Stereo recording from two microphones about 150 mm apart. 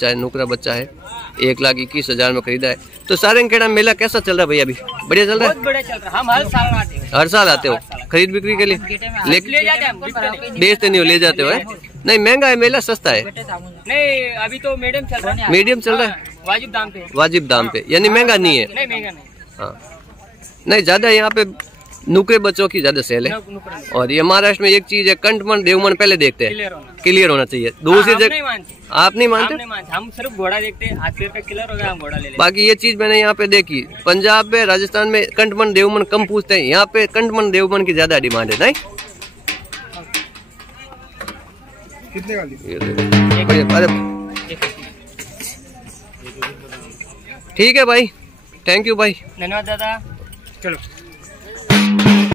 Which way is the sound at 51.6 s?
20° right (ahead or behind).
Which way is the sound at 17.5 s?
5° right (ahead or behind).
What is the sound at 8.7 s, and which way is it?
Speech, 40° right (ahead or behind).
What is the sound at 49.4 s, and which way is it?
Speech, 15° right (ahead or behind).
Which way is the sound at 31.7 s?
5° left (ahead or behind).